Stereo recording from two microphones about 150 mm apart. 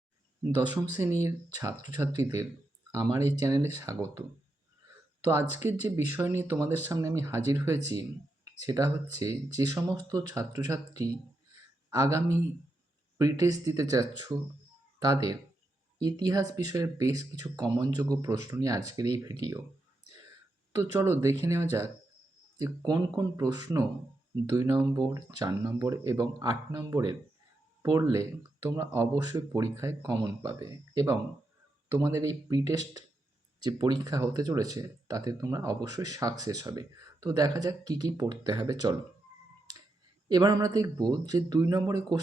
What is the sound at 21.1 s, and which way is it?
Speech, 20° right (ahead or behind).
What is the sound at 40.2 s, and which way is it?
Speech, 25° right (ahead or behind).